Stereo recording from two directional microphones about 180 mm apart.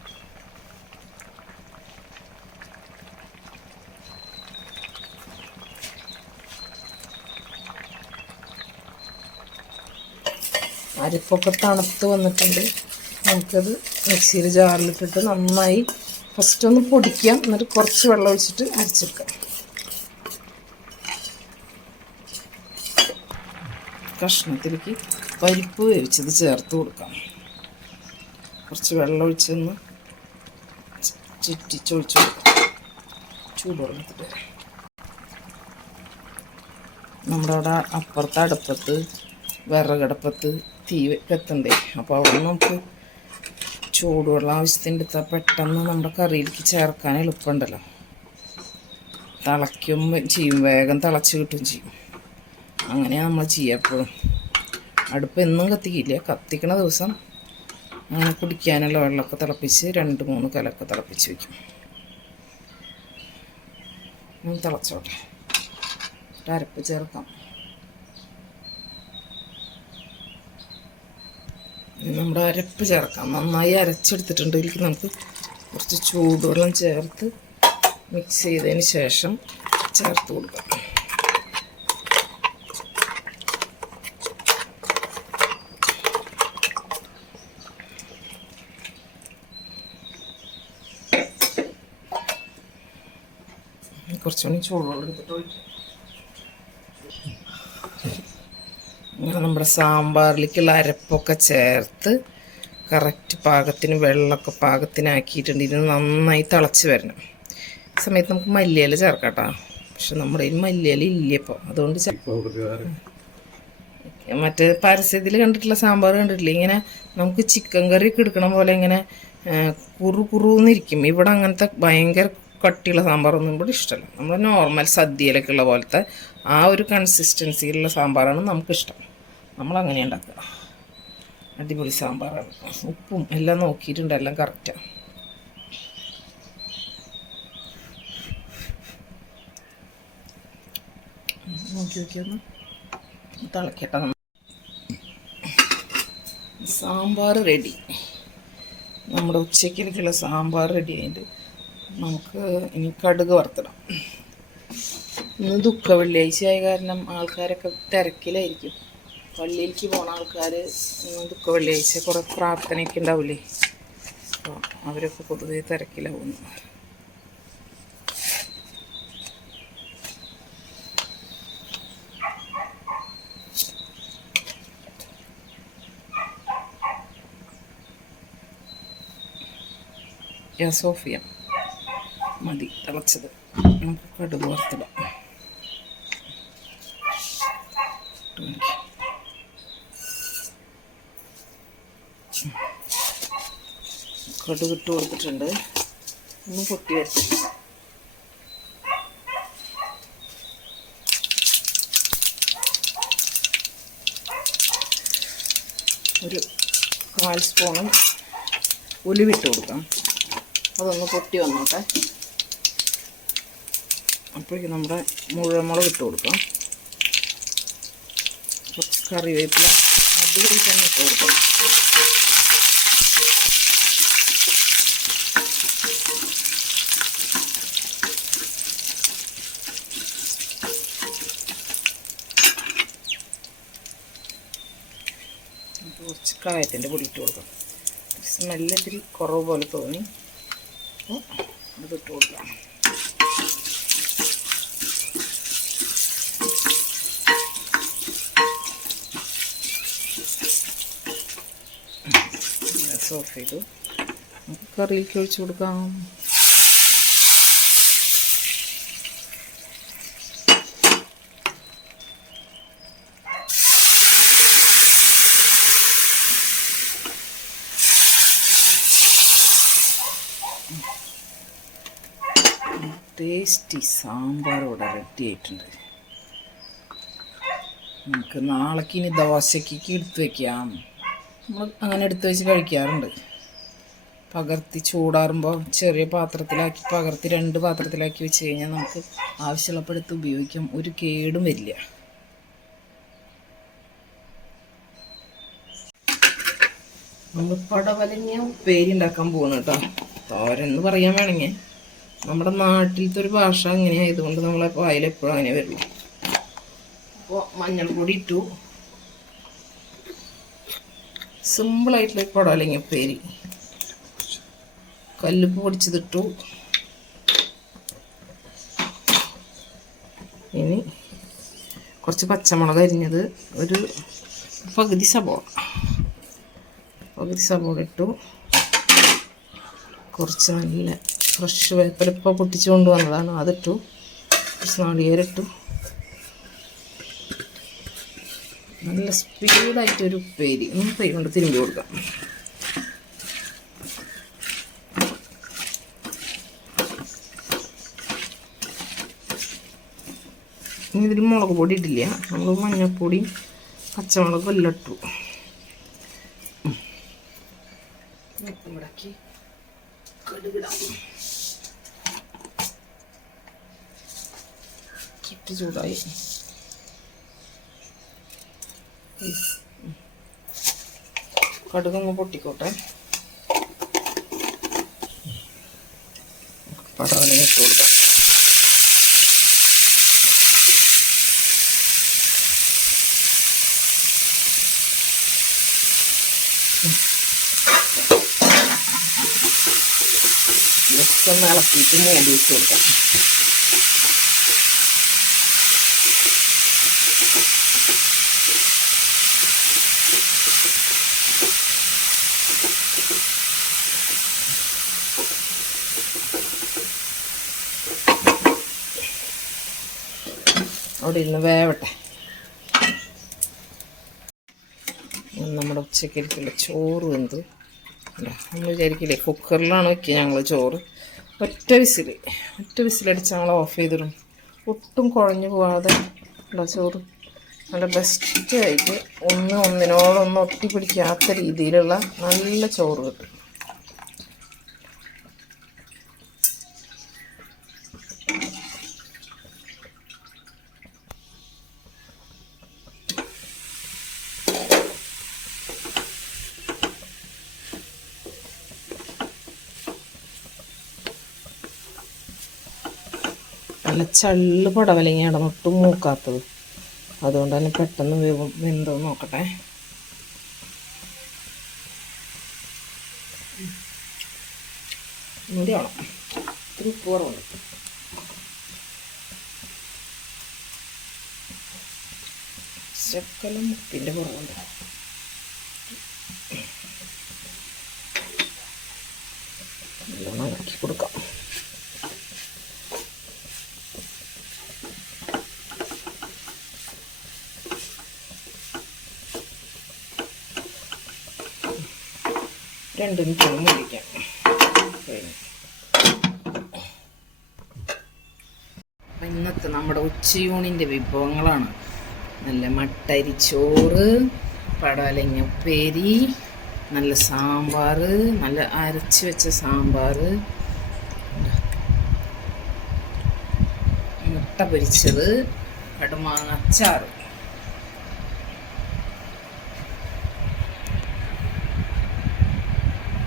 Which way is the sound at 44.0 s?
50° left (ahead or behind).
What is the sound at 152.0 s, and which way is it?
Speech, 30° left (ahead or behind).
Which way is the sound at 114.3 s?
40° left (ahead or behind).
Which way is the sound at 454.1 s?
25° left (ahead or behind).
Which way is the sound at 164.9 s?
Centre (ahead or behind).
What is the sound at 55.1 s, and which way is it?
Speech, 35° left (ahead or behind).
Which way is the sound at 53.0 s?
35° left (ahead or behind).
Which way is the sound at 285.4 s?
30° left (ahead or behind).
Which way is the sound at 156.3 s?
5° left (ahead or behind).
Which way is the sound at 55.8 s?
50° left (ahead or behind).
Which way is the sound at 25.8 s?
25° left (ahead or behind).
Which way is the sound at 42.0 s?
45° left (ahead or behind).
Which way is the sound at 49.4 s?
30° left (ahead or behind).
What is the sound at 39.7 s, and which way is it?
Speech, 25° left (ahead or behind).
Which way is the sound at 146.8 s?
55° left (ahead or behind).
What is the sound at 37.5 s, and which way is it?
Speech, 25° left (ahead or behind).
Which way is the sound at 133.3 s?
35° left (ahead or behind).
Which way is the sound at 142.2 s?
25° left (ahead or behind).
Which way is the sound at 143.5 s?
20° left (ahead or behind).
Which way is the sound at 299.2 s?
50° left (ahead or behind).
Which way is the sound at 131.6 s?
35° left (ahead or behind).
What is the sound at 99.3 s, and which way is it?
Speech, 25° left (ahead or behind).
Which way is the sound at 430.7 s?
15° left (ahead or behind).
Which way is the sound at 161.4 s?
10° left (ahead or behind).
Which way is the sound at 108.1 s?
55° left (ahead or behind).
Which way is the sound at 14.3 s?
25° left (ahead or behind).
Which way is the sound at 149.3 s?
35° left (ahead or behind).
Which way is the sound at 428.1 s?
5° left (ahead or behind).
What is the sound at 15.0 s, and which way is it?
Cutlery, 15° left (ahead or behind).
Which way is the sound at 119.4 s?
45° left (ahead or behind).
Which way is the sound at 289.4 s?
25° left (ahead or behind).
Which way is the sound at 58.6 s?
40° left (ahead or behind).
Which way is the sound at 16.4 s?
25° left (ahead or behind).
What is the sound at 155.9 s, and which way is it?
Speech, 20° left (ahead or behind).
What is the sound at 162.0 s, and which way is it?
Speech, centre (ahead or behind).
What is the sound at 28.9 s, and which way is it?
Speech, 35° left (ahead or behind).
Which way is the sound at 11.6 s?
25° left (ahead or behind).